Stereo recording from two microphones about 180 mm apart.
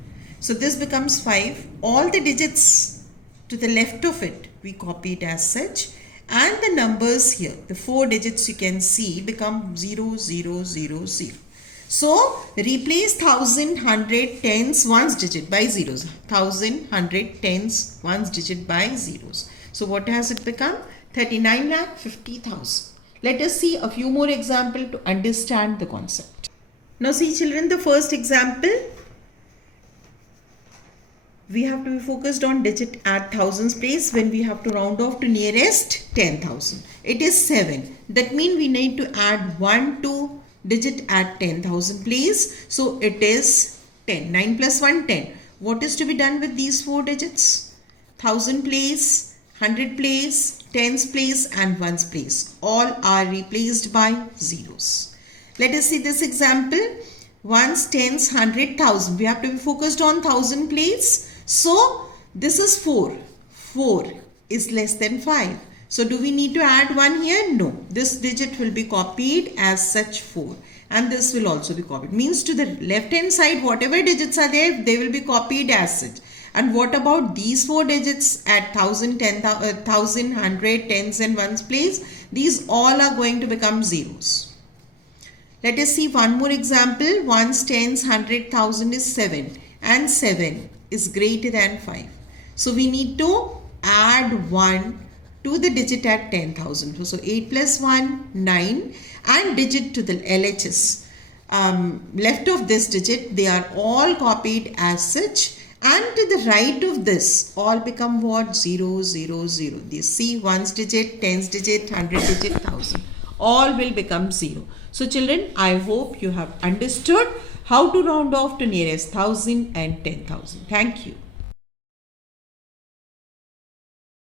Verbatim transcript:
So this becomes five. All the digits to the left of it, we copy it as such. And the numbers here, the four digits you can see, become zero, zero, zero, zero. So replace thousand, hundred, tens, ones digit by zeros. Thousand, hundred, tens, ones digit by zeros. So what has it become? thirty-nine lakh fifty thousand. Let us see a few more examples to understand the concept. Now see children, the first example. We have to be focused on digit at thousands place when we have to round off to nearest ten thousand. It is seven. That means we need to add one to digit at ten thousand place. So it is ten. nine plus one, ten. What is to be done with these four digits? one thousand place, one hundred place, tens place and ones place. All are replaced by zeros. Let us see this example. Ones, tens, one hundred, one thousand. We have to be focused on one thousand place. So this is four. four is less than five. So do we need to add one here? No. This digit will be copied as such four. And this will also be copied. Means to the left hand side, whatever digits are there, they will be copied as such. And what about these four digits at one thousand, ten thousand, one hundred, tens and ones place? These all are going to become zeros. Let us see one more example. Ones, tens, one hundred, one thousand is seven. And seven is greater than five. So we need to add one to the digit at ten thousand. So eight plus one, nine, and digit to the L H S. Um, left of this digit, they are all copied as such. And to the right of this, all become what? zero, zero, zero. They see ones digit, tens digit, one hundred digit, one thousand. All will become zero. So children, I hope you have understood how to round off to nearest one thousand and ten thousand. Thank you.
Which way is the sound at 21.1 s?
55° left (ahead or behind).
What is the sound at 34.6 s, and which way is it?
A woman's voice, 60° left (ahead or behind).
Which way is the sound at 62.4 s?
60° left (ahead or behind).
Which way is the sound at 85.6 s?
55° left (ahead or behind).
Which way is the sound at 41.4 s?
60° left (ahead or behind).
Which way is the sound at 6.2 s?
55° left (ahead or behind).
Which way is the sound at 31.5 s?
90° left.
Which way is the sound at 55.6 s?
60° left (ahead or behind).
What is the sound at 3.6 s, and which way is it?
A woman's voice, 55° left (ahead or behind).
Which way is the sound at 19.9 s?
55° left (ahead or behind).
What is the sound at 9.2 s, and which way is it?
A woman's voice, 55° left (ahead or behind).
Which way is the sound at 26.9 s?
75° left (ahead or behind).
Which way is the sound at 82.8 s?
60° left (ahead or behind).